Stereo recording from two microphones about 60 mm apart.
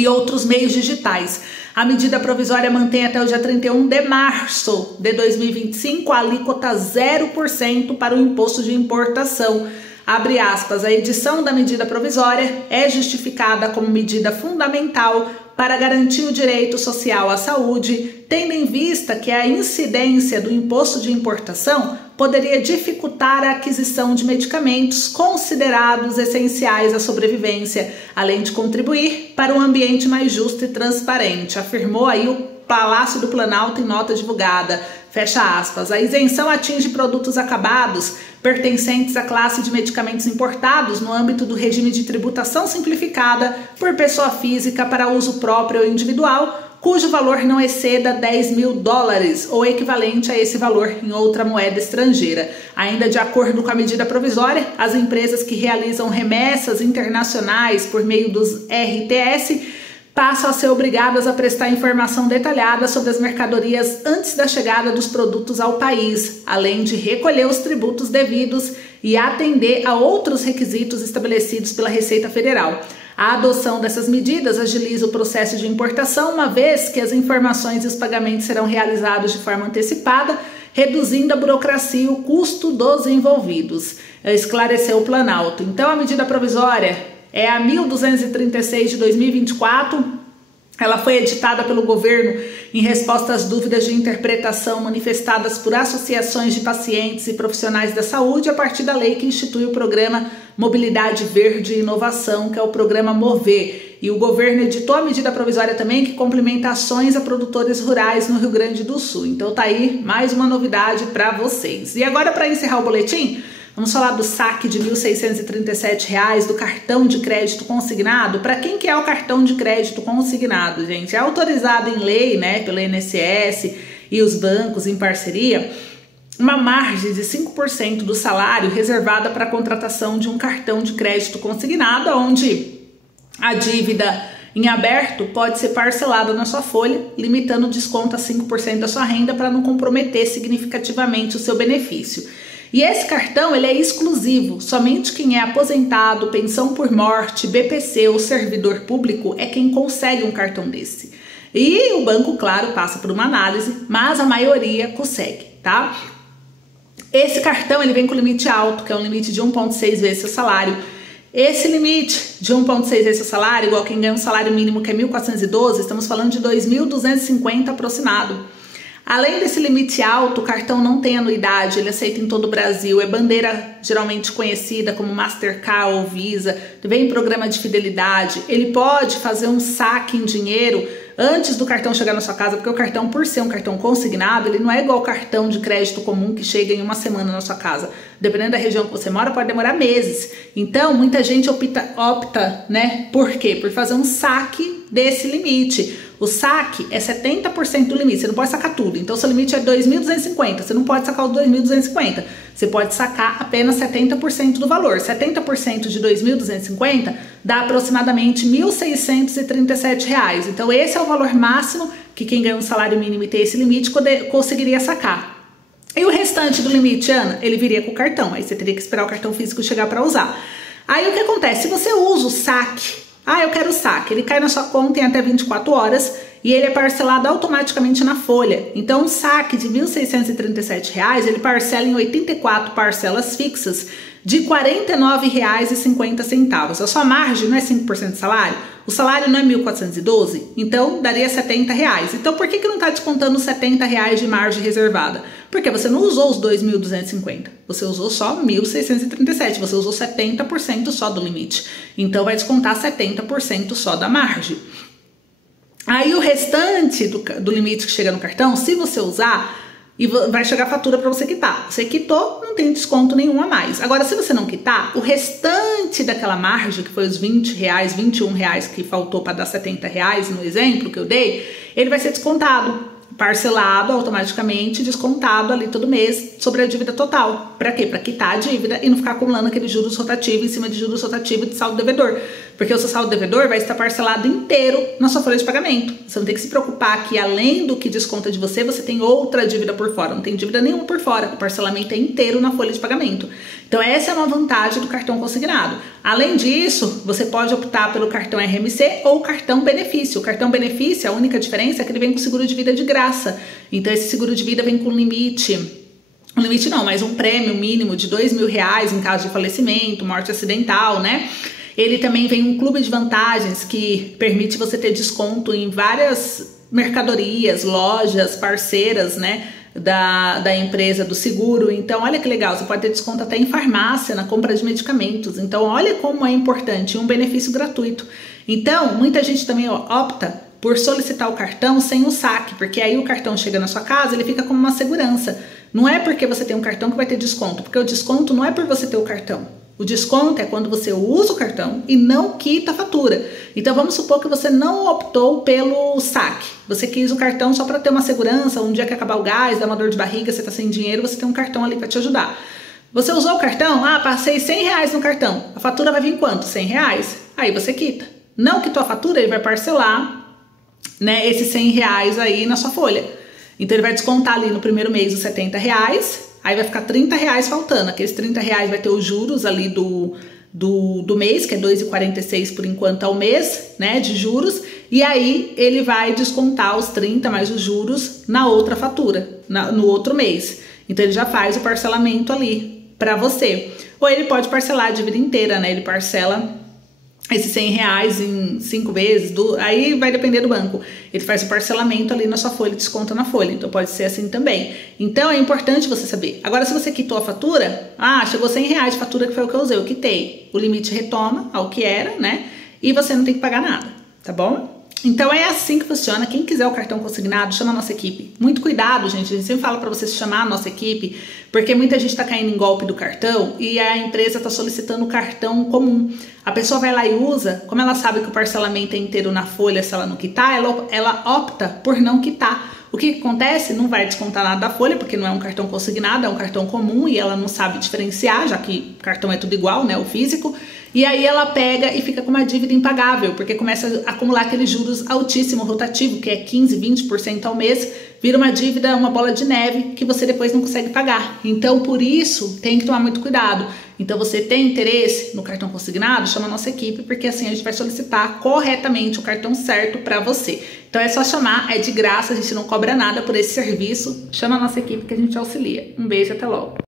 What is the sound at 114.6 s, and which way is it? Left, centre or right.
A woman's voice, right.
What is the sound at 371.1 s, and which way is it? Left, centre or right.
A woman's voice, right.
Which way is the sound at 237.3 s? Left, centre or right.
Right.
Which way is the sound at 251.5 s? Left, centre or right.
Right.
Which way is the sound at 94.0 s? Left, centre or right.
Right.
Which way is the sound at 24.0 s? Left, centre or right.
Right.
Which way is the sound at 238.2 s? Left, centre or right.
Right.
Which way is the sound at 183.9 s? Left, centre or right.
Right.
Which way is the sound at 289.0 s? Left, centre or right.
Right.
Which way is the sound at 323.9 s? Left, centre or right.
Right.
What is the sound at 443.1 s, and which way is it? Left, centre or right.
A woman's voice, right.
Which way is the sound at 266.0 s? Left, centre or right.
Right.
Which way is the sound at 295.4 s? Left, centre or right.
Right.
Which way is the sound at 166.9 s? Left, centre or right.
Right.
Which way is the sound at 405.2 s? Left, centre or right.
Right.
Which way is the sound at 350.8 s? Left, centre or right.
Right.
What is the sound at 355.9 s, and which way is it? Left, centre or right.
A woman's voice, right.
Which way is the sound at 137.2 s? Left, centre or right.
Right.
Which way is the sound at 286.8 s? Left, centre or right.
Right.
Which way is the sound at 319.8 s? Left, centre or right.
Right.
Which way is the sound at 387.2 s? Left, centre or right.
Right.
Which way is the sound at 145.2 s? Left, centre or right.
Right.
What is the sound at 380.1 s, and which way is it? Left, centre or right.
A woman's voice, right.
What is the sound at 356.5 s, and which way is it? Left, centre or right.
A woman's voice, right.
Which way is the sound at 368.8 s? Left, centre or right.
Right.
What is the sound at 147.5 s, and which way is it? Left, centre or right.
A woman's voice, right.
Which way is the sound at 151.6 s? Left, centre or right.
Right.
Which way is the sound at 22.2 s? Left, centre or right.
Right.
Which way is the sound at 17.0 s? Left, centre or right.
Right.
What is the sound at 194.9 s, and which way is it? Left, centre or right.
A woman's voice, right.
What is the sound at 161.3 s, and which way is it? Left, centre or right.
A woman's voice, right.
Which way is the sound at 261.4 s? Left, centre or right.
Right.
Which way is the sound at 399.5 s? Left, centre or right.
Right.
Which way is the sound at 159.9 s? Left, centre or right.
Right.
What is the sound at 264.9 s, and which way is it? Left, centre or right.
A woman's voice, right.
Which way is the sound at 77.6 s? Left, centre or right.
Right.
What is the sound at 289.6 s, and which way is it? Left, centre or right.
Speech, right.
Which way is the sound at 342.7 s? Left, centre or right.
Right.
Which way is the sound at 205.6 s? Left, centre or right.
Right.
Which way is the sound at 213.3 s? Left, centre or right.
Right.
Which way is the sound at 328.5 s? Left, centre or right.
Right.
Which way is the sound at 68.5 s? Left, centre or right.
Right.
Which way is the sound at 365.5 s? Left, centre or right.
Right.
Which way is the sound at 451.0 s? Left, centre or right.
Right.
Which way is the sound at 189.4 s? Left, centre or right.
Right.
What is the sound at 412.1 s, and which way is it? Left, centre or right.
Speech, right.